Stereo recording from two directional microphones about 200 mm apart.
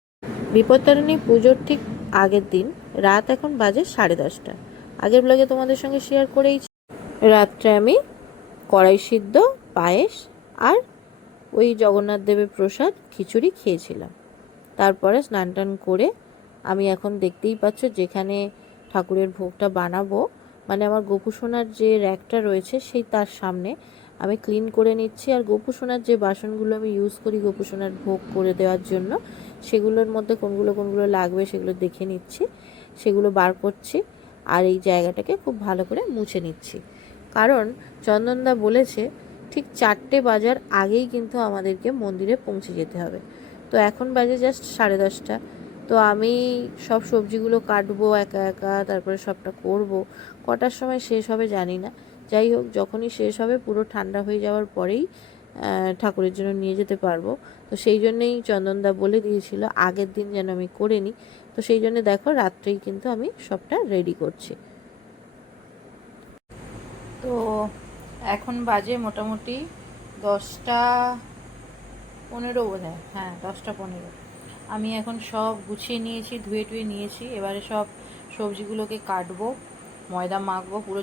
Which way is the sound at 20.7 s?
25° left (ahead or behind).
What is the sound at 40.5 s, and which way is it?
Speech, 25° left (ahead or behind).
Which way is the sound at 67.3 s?
10° right (ahead or behind).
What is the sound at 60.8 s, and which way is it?
A woman's voice, 30° left (ahead or behind).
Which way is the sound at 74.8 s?
10° right (ahead or behind).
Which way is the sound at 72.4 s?
15° right (ahead or behind).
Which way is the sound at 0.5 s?
30° left (ahead or behind).